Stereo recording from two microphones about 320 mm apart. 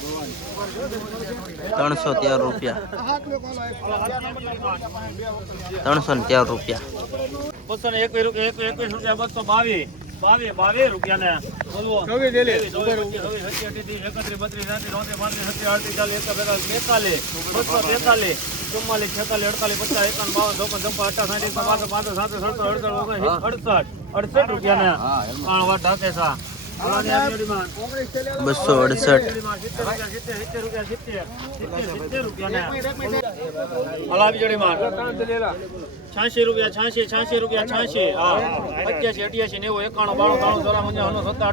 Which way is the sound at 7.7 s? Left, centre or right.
Right.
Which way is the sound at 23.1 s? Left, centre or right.
Centre.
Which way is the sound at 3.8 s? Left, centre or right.
Right.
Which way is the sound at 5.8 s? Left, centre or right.
Centre.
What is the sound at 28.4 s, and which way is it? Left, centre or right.
Speech, centre.